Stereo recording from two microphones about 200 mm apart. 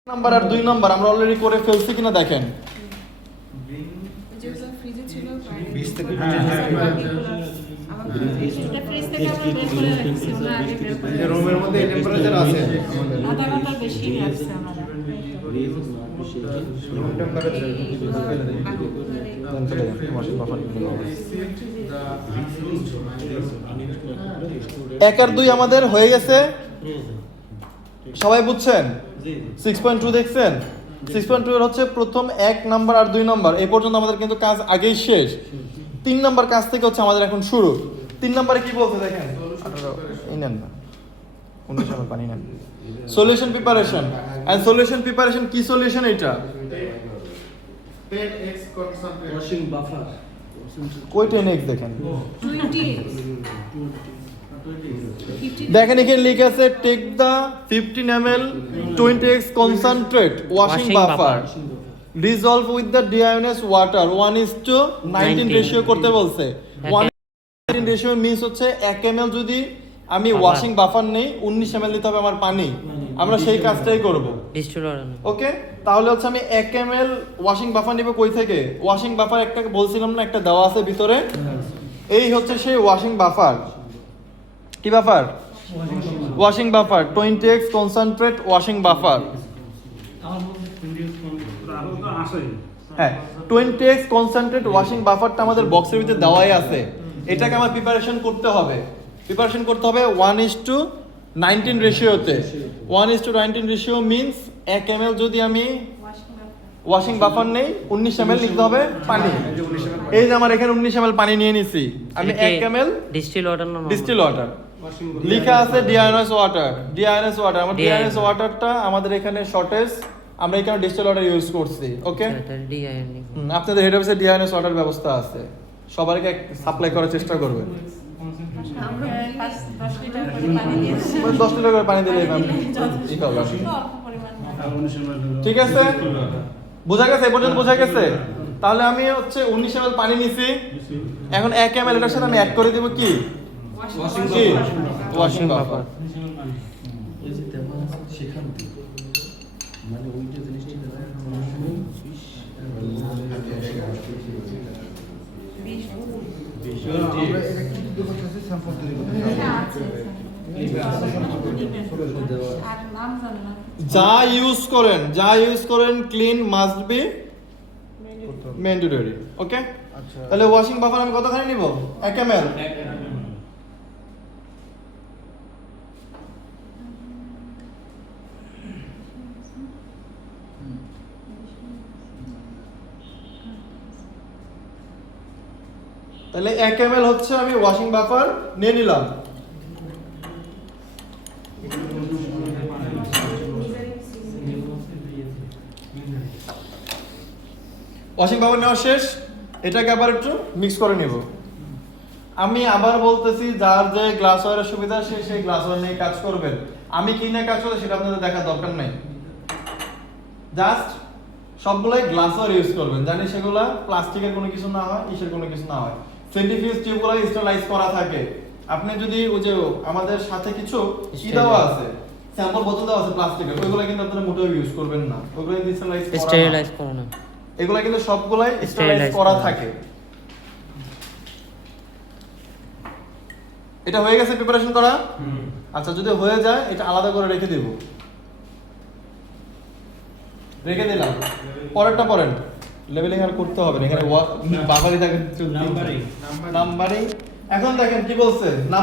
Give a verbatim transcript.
Number আর দুই number আমরা already করে ফেলছি কিনা দেখেন। যেগুলো ফ্রিজে ছিল বিশ থেকে হ্যাঁ হ্যাঁ এটা ফ্রিজ থেকে আমরা বের করে রাখছি ওটা আগে বের করে এই রুমের মধ্যে এই টেম্পারেচার আছে আমাদের আধা ঘন্টা বেশি আছে আমাদের রুম টেম্পারেচার এক আর দুই আমাদের হয়ে গেছে, সবাই বুঝছেন? সিক্স পয়েন্ট টু দেখছেন? সিক্স পয়েন্ট টু এর হচ্ছে প্রথম এক নাম্বার আর দুই নাম্বার এই পর্যন্ত আমাদের কিন্তু কাজ আগেই শেষ। তিন নাম্বার কাজ থেকে হচ্ছে আমাদের এখন শুরু। তিন নাম্বারে কি বলছে দেখেন, এই নেন না উনিশ আমার পানি নেন। Solution preparation and solution preparation কি সলিউশন এটা? Ten x concentrate washing buffer কই টেন এক্স দেখেন টোয়েন্টি দেখেন এখানে লেখা আছে take the fifteen M L twenty x concentrate washing buffer dissolve with the ডিআইএনএস water one is two nineteen ratio করতে বলছে। ওয়ান নাইনটিন রেশিও মিন্স হচ্ছে এক এম এল যদি আমি ওয়াশিং বাফার নেই উনিশ এম এল দিতে হবে আমার পানি। আমরা সেই কাজটাই করব। ওকে, তাহলে হচ্ছে আমি এক এম এল ওয়াশিং বাফার নিব কই থেকে? ওয়াশিং বাফার একটা বলছিলাম না একটা দেওয়া আছে ভিতরে, এই হচ্ছে সেই ওয়াশিং বাফার। কি buffer? Washing buffer twenty x concentrate washing buffer. হ্যাঁ, টোয়েন্টি এক্স কনসেন্ট্রেট ওয়াশিং বাফারটা আমাদের বক্সের ভিতরে দেওয়াই আছে। এটাকে আমার প্রিপারেশন করতে হবে। প্রিপারেশন করতে হবে one is two nineteen রেশিওতে। One is two nineteen ratio means এক এম এল যদি আমি ওয়াশিং বাফার নেই উনিশ এম এল নিতে হবে পানি। এই যে আমার এখানে উনিশ এম এল পানি নিয়ে নিছি, আমি এক এম এল ডিস্টিল ওয়াটার না ডিস্টিল ওয়াটার লেখা আছে ডিআইএনএস ওয়াটার। ডিআইএনএস ওয়াটার আমার ডিআইএনএস ওয়াটারটা আমাদের এখানে শর্টেজ, আমরা এখানে ডিস্টিল ওয়াটার ইউজ করছি। ওকে, আপনাদের হেড অফিসে ডিআইএনএস ওয়াটার ব্যবস্থা আছে, সবাইকে সাপ্লাই করার চেষ্টা করবেন। দশ লিটার করে পানি দিলে ঠিক আছে, বোঝা গেছে? এই পর্যন্ত বোঝা গেছে? তাহলে আমি হচ্ছে উনিশ এম এল পানি নিছি, এখন এক এম এল এটার সাথে আমি অ্যাড করে দেব কি ওয়াশিং বাফার। যা ইউজ করেন যা ইউজ করেন ক্লিন মাস্ট বি ম্যান্ডেটরি। ওকে, তাহলে ওয়াশিং বাফার আমি কতখানি নিব? এক এম এল। তাহলে এক এম এল হচ্ছে আমি ওয়াশিং বাফার নিয়ে নিলাম। ওয়াশিং বাফার নেওয়া শেষ, এটাকে আবার একটু মিক্স করে নেব। আমি আবার বলতেছি যার যে গ্লাস ওয়ারের সুবিধা সে সেই গ্লাস ওয়ার নিয়ে কাজ করবেন। আমি কি নিয়ে কাজ করব সেটা আপনাদের দেখার দরকার নাই, জাস্ট সবগুলাই গ্লাস ওয়ার ইউজ করবেন, জানি সেগুলা প্লাস্টিকের কোনো কিছু না হয়, ইসের কোনো কিছু না হয়। সেন্ট্রিফিউজ টিউবগুলো স্টেরিলাইজ করা থাকে। আপনি যদি ওই যে আমাদের সাথে কিছু ই দেওয়া আছে, স্যাম্পল বোতল দেওয়া আছে প্লাস্টিকের, ওইগুলো কিন্তু আপনারা মোটেও ইউজ করবেন না, ওইগুলো স্টেরিলাইজ করা স্টেরিলাইজ করা না, এগুলো কিন্তু সবগুলাই স্টেরিলাইজ করা থাকে। এটা হয়ে গেছে প্রিপারেশন করা? আচ্ছা, যদি হয়ে যায় এটা আলাদা করে রেখে দেব, রেখে দিলাম। পরেরটা পড়েন, লেভেলিং আর করতে হবে না, এখানে বাবারই থাকে নাম্বারিং নাম্বারিং। এখন দেখেন কি বলছে।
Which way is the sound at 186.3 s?
20° left (ahead or behind).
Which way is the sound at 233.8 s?
20° left (ahead or behind).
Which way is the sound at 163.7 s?
30° left (ahead or behind).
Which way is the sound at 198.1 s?
40° left (ahead or behind).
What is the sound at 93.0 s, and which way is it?
Speech, 10° left (ahead or behind).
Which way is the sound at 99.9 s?
20° left (ahead or behind).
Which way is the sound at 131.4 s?
15° left (ahead or behind).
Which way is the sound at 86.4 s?
5° left (ahead or behind).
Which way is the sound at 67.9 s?
20° left (ahead or behind).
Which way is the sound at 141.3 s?
5° left (ahead or behind).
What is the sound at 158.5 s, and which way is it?
A man's voice, 20° left (ahead or behind).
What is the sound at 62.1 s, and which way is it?
A man's voice, 15° left (ahead or behind).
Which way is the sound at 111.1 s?
5° right (ahead or behind).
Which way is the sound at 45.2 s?
20° left (ahead or behind).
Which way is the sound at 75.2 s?
25° left (ahead or behind).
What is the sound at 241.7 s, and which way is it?
A man's voice, 25° left (ahead or behind).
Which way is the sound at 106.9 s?
15° left (ahead or behind).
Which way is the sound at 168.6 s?
30° left (ahead or behind).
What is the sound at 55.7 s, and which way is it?
A man's voice, 20° left (ahead or behind).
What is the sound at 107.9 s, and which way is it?
Speech, 20° left (ahead or behind).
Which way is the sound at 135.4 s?
20° left (ahead or behind).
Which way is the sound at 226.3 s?
20° left (ahead or behind).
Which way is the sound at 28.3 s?
25° left (ahead or behind).